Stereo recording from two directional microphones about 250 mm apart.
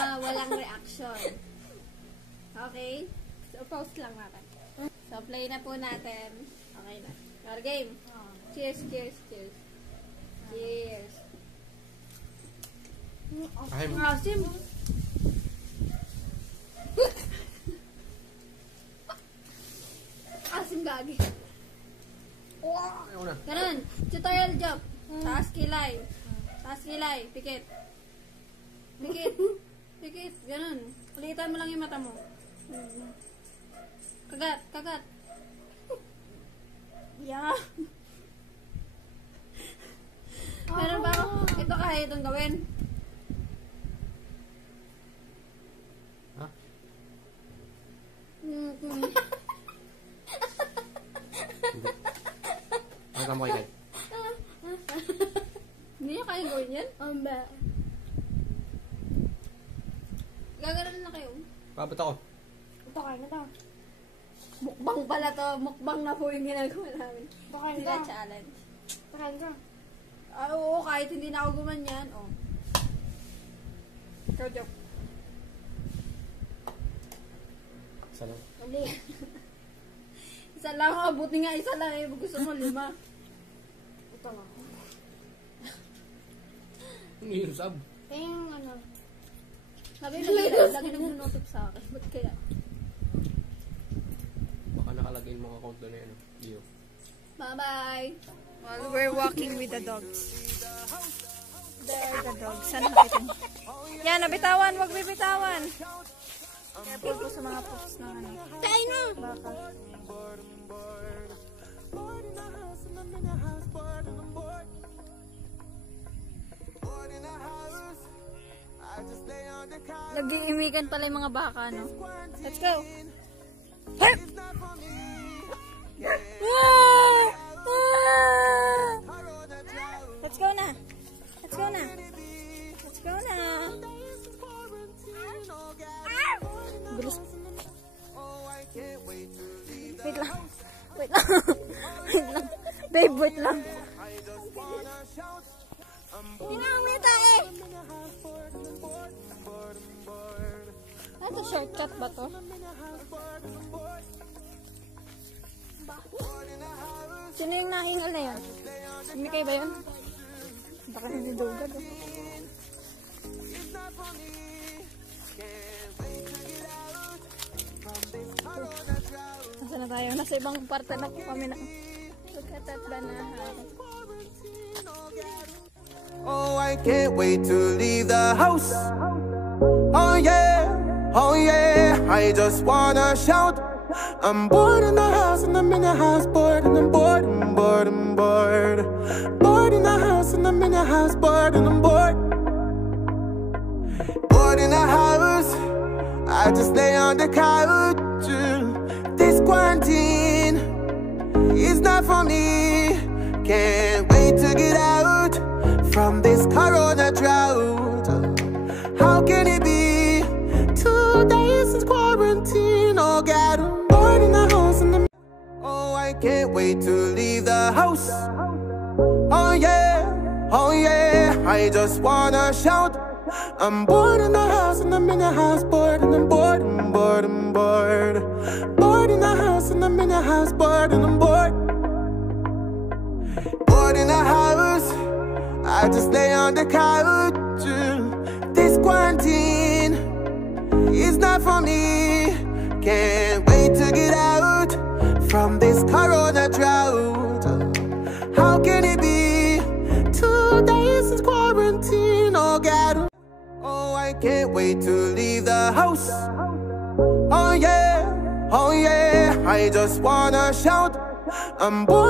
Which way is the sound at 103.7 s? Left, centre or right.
Centre.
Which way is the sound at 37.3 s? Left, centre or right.
Centre.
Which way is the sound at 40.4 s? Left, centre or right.
Centre.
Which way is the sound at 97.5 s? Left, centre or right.
Centre.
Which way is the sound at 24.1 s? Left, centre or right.
Centre.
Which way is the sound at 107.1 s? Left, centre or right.
Centre.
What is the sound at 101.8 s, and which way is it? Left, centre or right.
Speech, centre.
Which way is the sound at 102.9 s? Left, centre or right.
Centre.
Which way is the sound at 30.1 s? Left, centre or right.
Centre.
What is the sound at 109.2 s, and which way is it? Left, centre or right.
Music, centre.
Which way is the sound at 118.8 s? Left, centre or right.
Centre.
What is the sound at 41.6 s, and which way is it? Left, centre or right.
A woman's voice, centre.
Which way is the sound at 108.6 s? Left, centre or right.
Left.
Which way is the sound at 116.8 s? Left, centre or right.
Centre.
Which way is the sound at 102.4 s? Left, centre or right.
Centre.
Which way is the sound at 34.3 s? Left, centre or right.
Centre.